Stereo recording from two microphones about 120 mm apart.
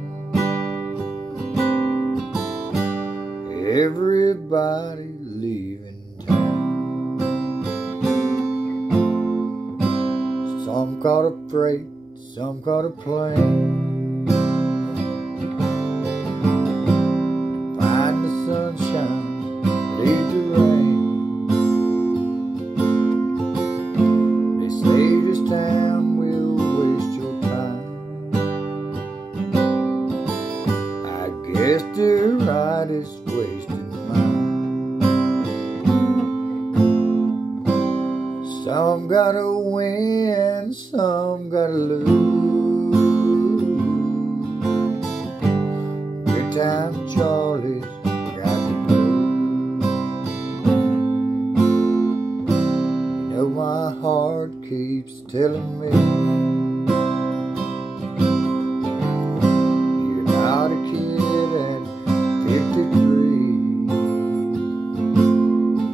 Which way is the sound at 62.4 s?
35° left (ahead or behind).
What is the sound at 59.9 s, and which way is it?
Music, 35° left (ahead or behind).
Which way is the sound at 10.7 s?
40° left (ahead or behind).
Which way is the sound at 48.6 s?
Centre (ahead or behind).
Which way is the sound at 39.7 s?
35° left (ahead or behind).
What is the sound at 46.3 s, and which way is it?
Music, 40° left (ahead or behind).